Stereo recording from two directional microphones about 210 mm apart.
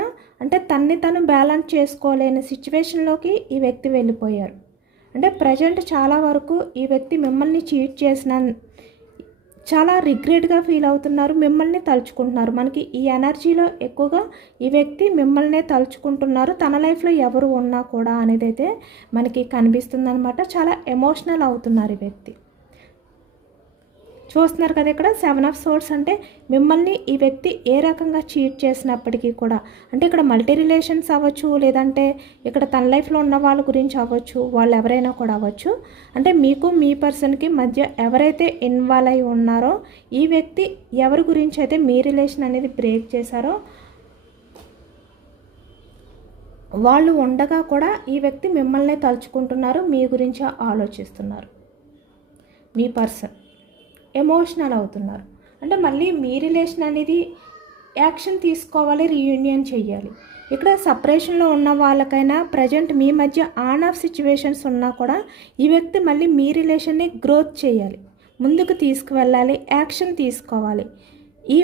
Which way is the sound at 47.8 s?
50° right (ahead or behind).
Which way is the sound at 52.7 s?
50° right (ahead or behind).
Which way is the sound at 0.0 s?
50° right (ahead or behind).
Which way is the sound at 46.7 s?
50° right (ahead or behind).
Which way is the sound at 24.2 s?
55° right (ahead or behind).